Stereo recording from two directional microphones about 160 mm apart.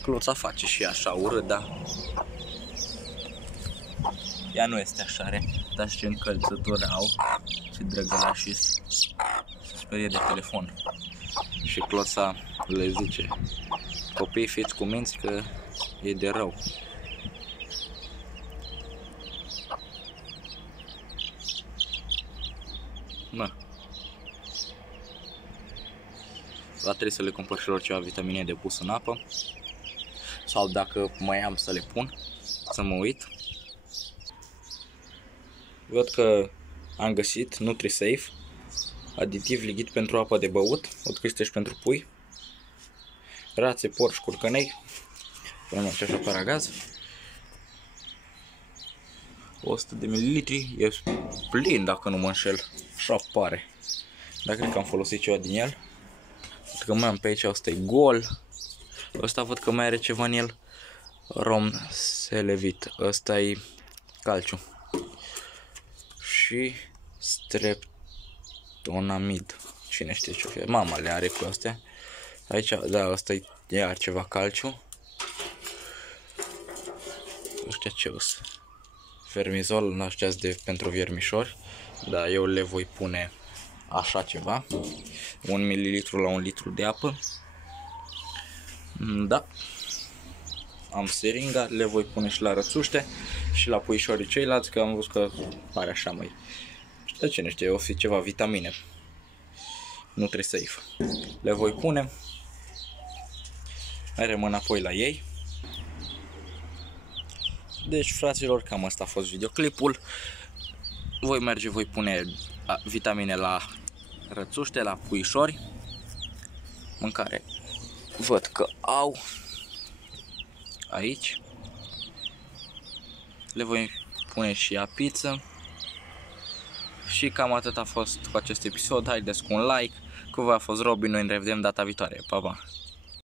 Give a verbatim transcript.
Cloța face și așa urât, dar ea nu este așa rea. Uitați ce încălțători au, ce drăgălași se sperie de telefon. Și Cloța le zice: copiii, fiți cuminți că e de rău. Mă. Va trebui să le cumpăr și lor ceva vitamine de pus în apă. Sau dacă mai am să le pun, să mă uit. Văd că am găsit NutriSafe, aditiv lichid pentru apă de băut. Văd că este și pentru pui, rațe, porci, curcănei. Punem așa și paragaz. o sută de mililitri, e plin dacă nu mă înșel. Așa pare. Dar cred că am folosit ceva din el. Văd că mai am pe aici, ăsta e gol. Ăsta văd că mai are ceva în el. Rom Selevit. Ăsta e calciu. Și streptonamid. Cine știe ce fie. Mama le are cu astea. Aici, da, ăsta e iar ceva calciu. Ăștia ce os? Vermizol, nu știați, de pentru viermișori. Da, eu le voi pune așa ceva. Un mililitru la un litru de apă. Da. Am seringa, le voi pune și la rățuște și la puișorii ceilalți, că am văzut că pare așa, mai. Știu cine știe, o fi ceva vitamine. NutriSafe. Le voi pune. Mergem înapoi la ei. Deci, fraților, cam asta a fost videoclipul. Voi merge, voi pune vitamine la rățuște, la puișori. Mâncare văd că au aici. Le voi pune și apiță. Și cam atât a fost cu acest episod. Haideți cu un like. Cu voi a fost Robin, noi ne revedem data viitoare. Pa, pa!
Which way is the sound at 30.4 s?
20° left (ahead or behind).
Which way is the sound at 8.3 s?
5° left (ahead or behind).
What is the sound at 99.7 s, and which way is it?
Bird, 5° left (ahead or behind).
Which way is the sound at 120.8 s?
5° left (ahead or behind).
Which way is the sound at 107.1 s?
Centre (ahead or behind).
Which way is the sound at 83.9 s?
30° left (ahead or behind).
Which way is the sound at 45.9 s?
15° left (ahead or behind).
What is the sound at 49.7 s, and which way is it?
Speech, centre (ahead or behind).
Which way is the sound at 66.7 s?
30° left (ahead or behind).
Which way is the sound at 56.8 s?
15° left (ahead or behind).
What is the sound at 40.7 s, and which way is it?
Speech, 15° left (ahead or behind).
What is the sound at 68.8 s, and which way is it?
Speech, 20° left (ahead or behind).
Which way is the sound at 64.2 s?
20° left (ahead or behind).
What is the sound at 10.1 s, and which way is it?
Speech, 45° left (ahead or behind).